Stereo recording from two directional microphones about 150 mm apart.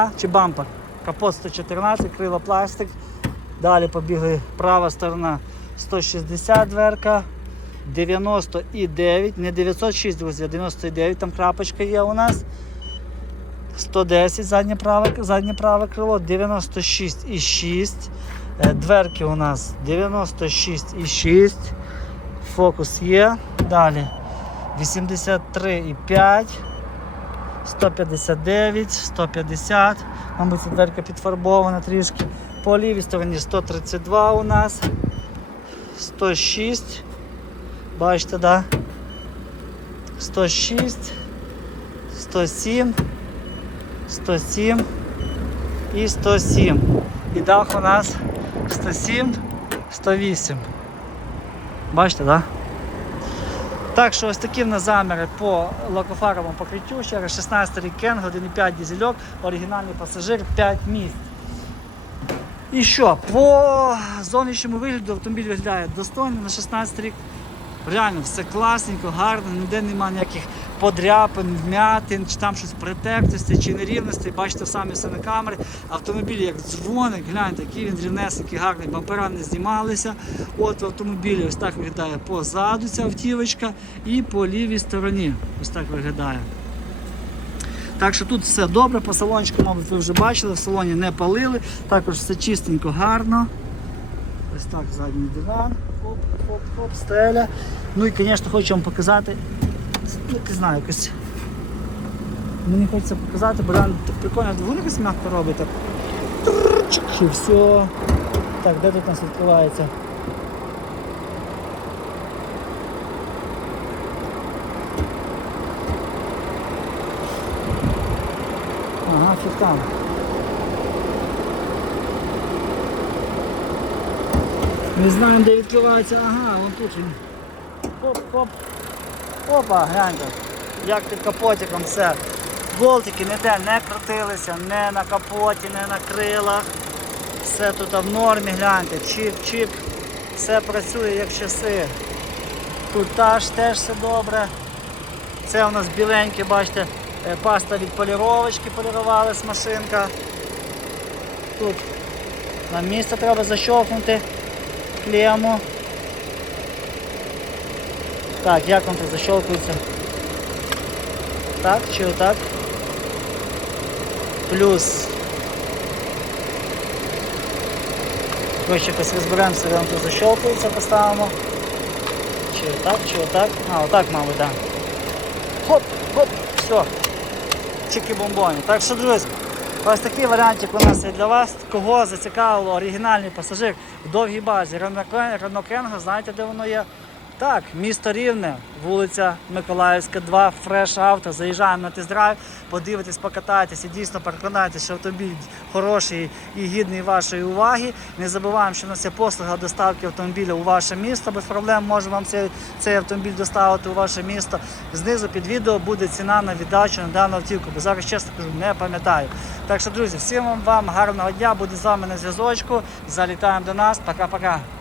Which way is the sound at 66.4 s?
5° right (ahead or behind).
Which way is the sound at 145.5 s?
10° right (ahead or behind).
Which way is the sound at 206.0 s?
Centre (ahead or behind).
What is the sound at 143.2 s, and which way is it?
Speech, centre (ahead or behind).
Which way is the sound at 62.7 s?
10° left (ahead or behind).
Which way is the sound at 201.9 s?
25° right (ahead or behind).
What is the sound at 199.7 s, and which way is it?
Speech, centre (ahead or behind).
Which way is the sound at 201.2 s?
20° right (ahead or behind).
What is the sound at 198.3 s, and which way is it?
Speech, 15° right (ahead or behind).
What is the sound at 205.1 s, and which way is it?
Speech, 20° right (ahead or behind).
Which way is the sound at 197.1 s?
15° right (ahead or behind).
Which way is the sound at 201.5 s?
Centre (ahead or behind).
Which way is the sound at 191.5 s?
Centre (ahead or behind).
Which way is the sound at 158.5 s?
Centre (ahead or behind).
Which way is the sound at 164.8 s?
25° right (ahead or behind).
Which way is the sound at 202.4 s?
Centre (ahead or behind).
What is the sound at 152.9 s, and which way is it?
Speech, 10° right (ahead or behind).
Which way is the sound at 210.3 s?
Centre (ahead or behind).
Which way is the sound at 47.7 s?
5° right (ahead or behind).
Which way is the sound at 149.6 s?
20° right (ahead or behind).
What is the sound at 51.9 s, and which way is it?
Speech, 5° right (ahead or behind).